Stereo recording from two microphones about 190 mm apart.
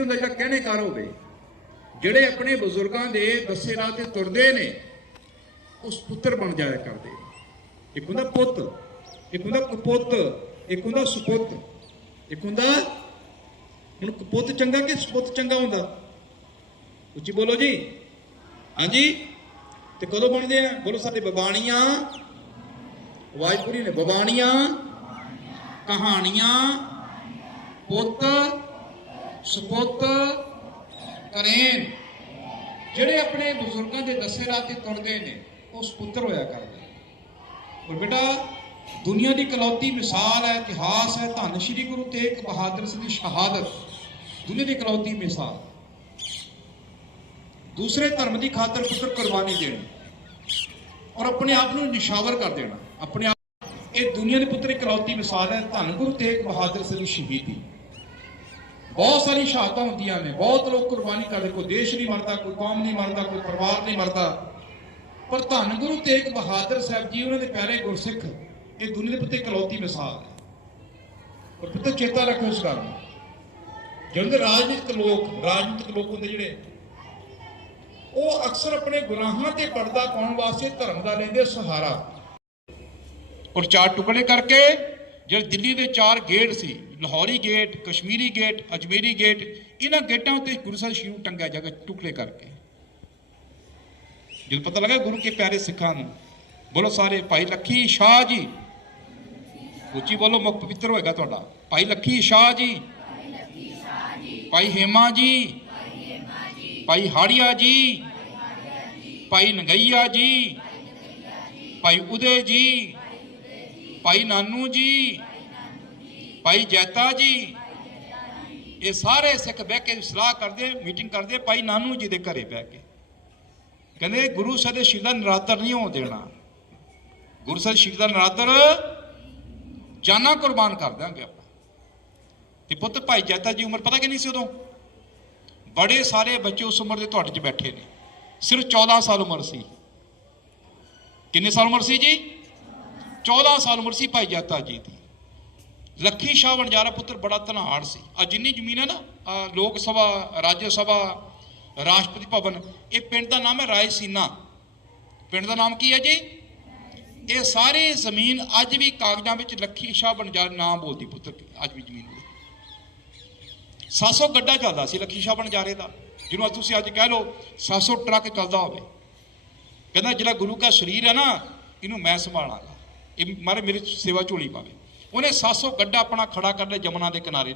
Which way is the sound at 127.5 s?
50° right (ahead or behind).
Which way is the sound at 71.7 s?
40° right (ahead or behind).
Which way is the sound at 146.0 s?
50° right (ahead or behind).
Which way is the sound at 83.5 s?
55° right (ahead or behind).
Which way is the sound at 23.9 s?
90° right.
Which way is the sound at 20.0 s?
40° right (ahead or behind).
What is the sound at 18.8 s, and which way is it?
A man's voice, 75° right (ahead or behind).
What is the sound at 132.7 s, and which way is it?
A man's voice, 50° right (ahead or behind).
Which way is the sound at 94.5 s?
65° right (ahead or behind).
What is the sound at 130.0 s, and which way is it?
A man's voice, 50° right (ahead or behind).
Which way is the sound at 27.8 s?
30° right (ahead or behind).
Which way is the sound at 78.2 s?
40° right (ahead or behind).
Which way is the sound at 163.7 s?
55° right (ahead or behind).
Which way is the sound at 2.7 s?
55° right (ahead or behind).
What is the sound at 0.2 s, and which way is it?
A man's voice, 45° right (ahead or behind).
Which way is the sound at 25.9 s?
25° right (ahead or behind).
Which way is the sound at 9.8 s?
90° right.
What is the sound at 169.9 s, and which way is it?
A man's voice, 50° right (ahead or behind).